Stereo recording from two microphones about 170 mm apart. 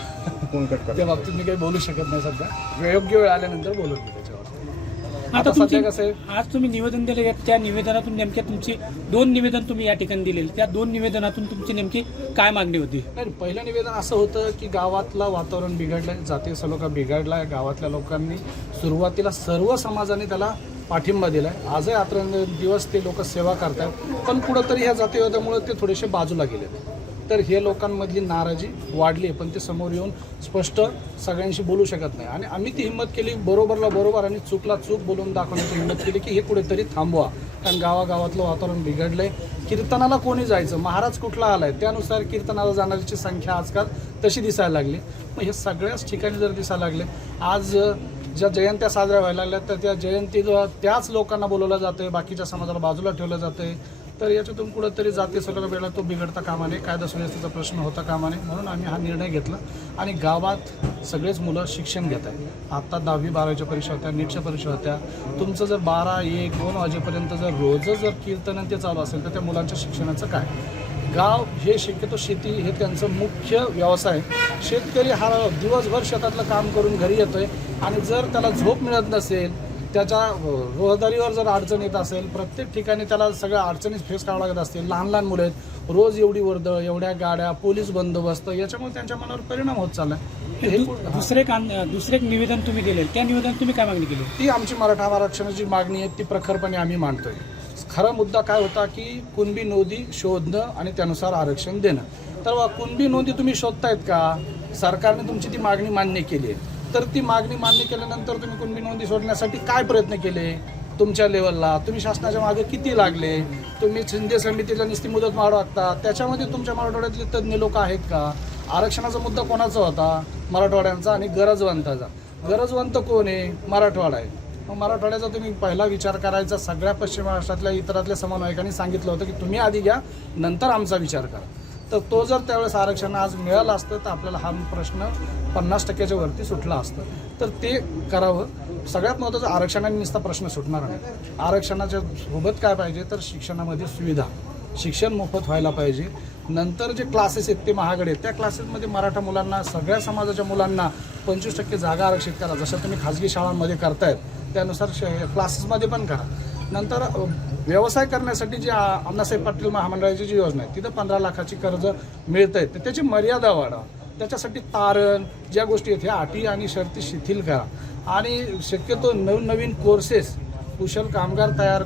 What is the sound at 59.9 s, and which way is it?
Speech, centre (ahead or behind).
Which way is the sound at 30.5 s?
Centre (ahead or behind).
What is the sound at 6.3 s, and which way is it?
Speech, 30° left (ahead or behind).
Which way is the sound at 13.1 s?
Centre (ahead or behind).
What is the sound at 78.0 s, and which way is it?
Speech, centre (ahead or behind).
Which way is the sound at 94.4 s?
Centre (ahead or behind).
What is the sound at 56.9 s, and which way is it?
Speech, centre (ahead or behind).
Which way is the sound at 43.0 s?
Centre (ahead or behind).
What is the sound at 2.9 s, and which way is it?
Speech, 5° left (ahead or behind).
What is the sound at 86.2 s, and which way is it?
Speech, 5° right (ahead or behind).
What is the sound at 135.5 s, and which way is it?
A man's voice, centre (ahead or behind).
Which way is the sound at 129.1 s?
5° right (ahead or behind).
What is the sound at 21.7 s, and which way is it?
Speech, centre (ahead or behind).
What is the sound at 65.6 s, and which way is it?
Speech, centre (ahead or behind).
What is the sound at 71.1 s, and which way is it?
Speech, centre (ahead or behind).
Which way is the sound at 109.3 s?
Centre (ahead or behind).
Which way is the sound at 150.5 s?
Centre (ahead or behind).